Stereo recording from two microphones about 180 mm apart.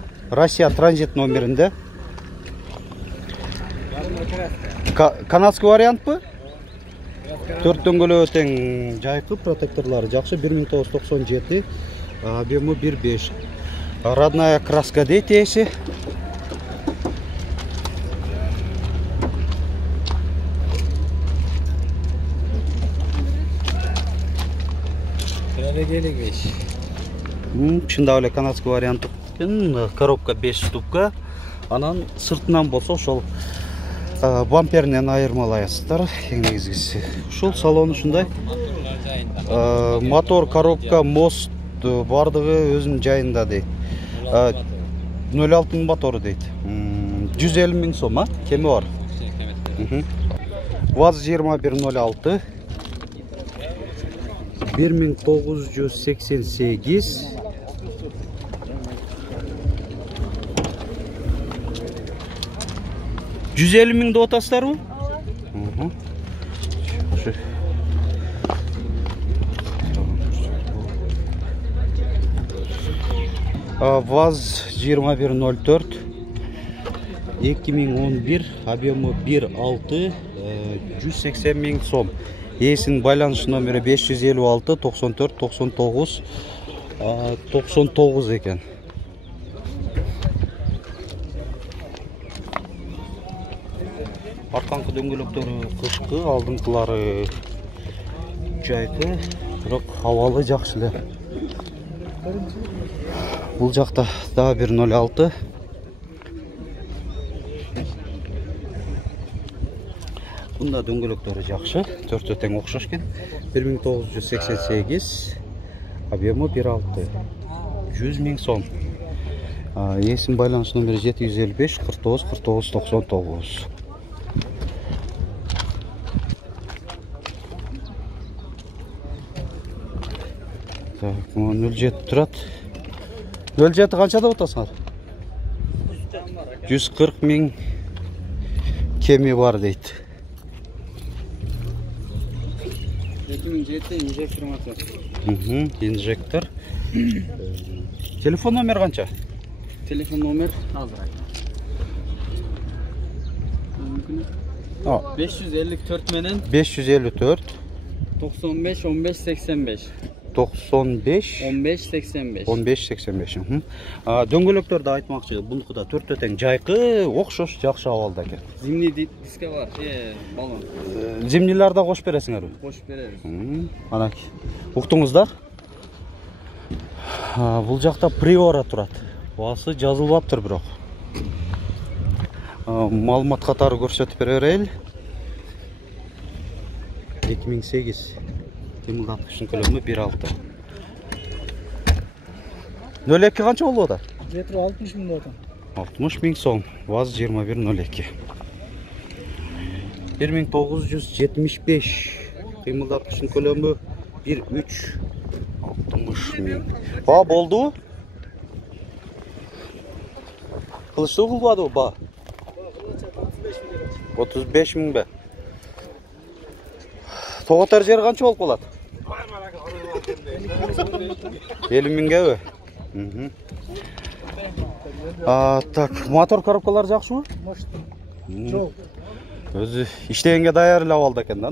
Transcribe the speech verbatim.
Россия транзит номерінде. Канадский вариант бі? төрт дөңгөлөк тең жайкы, протекторлары жакшы, бир миң тогуз жүз токсон жети, объему бир беш. Родная краска дейтесі. Шында эле канадский вариант екен, коробка беш ступка. Анан сыртынан болсо ошол бамперинен айырмалайсыздар. Эң негизгиси ушул салон ушундай. Мотор, коробка, мост бардыгы өзүнүн жайында дейт. нөл алты мотору дейт. жүз элүү миң сом, а? Кеми бар? ВАЗ жыйырма бир нөл алты. бир миң тогуз жүз сексен сегиз. жүз элүү миң деп атасыздарбы? ВАЗ жыйырма бир нөл төрт. эки миң он бир, объему бир алты, жүз сексен миң сом. Ээсинин байланыш номери беш жүз элүү алты токсон төрт токсон тогуз токсон тогуз экен. Арканкы дөңгөлөктөрү кышкы, алдыңкылары жайкы, бирок абалы жакшы эле. Бул жакта дагы бир нөл алты. Бунда дөңгөлөктөрү жакшы, төртөө тең окшош экен. бир миң тогуз жүз сексен сегиз, объему бир алты, жүз миң сом. Ээсинин байланыш номери жети жүз элүү беш кырк тогуз кырк тогуз токсон тогуз. Так, нөл жети турат. нөл жети канча деп атасыңар? жүз кырк миң кеми бар дейт. эки миң жети инжектор мотор. Инжектор. Телефон номер канча? Телефон номер азыр айт. беш жүз элүү төрт менен беш жүз элүү төрт токсон беш он беш сексен беш. токсон беш он беш сексен беш. он беш сексен беш. Дөңгөлөктөрдү айтмакчы, бунукуда төртөө тең жайкы, окшош, жакшы абалда экен. Зимний диска бар, э, баллон. Зимнилерди да кош бересиңерби? Кош беребиз. Ана уктуңуздар. Бул жакта Приора турат. Баасы жазылбаптыр бирок. Маалымат катары көрсөтүп бере берели. эки миң сегиз. Кемилдаткычтын көлөмү бир алты. нөл эки канча болуп атат? жети жүз алтымыш миң болуп атат. алтымыш миң сом. ВАЗ жыйырма бир нөл эки. бир миң тогуз жүз жетимиш беш. Кемилдаткычтын көлөмү бир үч. алтымыш миң. Ба болду? Кылычтуу кылбадыбы ба? отуз беш миң бе? Тоготор жери канча болуп калат? элүү миңгеби? Так, мотор коробкалар жакшыбы? Жок. Өзү иштегенге даяр эле абалда экен да.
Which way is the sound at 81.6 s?
10° left (ahead or behind).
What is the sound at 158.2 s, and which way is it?
Speech, 45° right (ahead or behind).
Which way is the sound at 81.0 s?
20° right (ahead or behind).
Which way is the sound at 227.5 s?
55° right (ahead or behind).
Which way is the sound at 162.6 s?
5° right (ahead or behind).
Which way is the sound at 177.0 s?
10° left (ahead or behind).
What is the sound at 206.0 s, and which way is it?
Boat, centre (ahead or behind).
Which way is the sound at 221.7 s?
10° left (ahead or behind).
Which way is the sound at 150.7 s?
35° right (ahead or behind).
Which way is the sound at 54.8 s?
20° right (ahead or behind).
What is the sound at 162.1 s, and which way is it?
Speech, 55° right (ahead or behind).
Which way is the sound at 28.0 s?
Centre (ahead or behind).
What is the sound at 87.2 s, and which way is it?
Speech, 45° left (ahead or behind).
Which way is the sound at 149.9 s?
60° right (ahead or behind).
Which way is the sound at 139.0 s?
Centre (ahead or behind).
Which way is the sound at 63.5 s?
Centre (ahead or behind).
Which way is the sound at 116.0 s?
15° right (ahead or behind).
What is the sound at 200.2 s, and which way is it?
Speech, 10° right (ahead or behind).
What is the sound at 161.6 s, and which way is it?
Speech, 55° right (ahead or behind).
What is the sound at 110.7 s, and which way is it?
Speech, 20° right (ahead or behind).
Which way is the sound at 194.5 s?
65° left (ahead or behind).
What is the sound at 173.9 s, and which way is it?
Speech, 15° left (ahead or behind).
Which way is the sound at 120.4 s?
25° left (ahead or behind).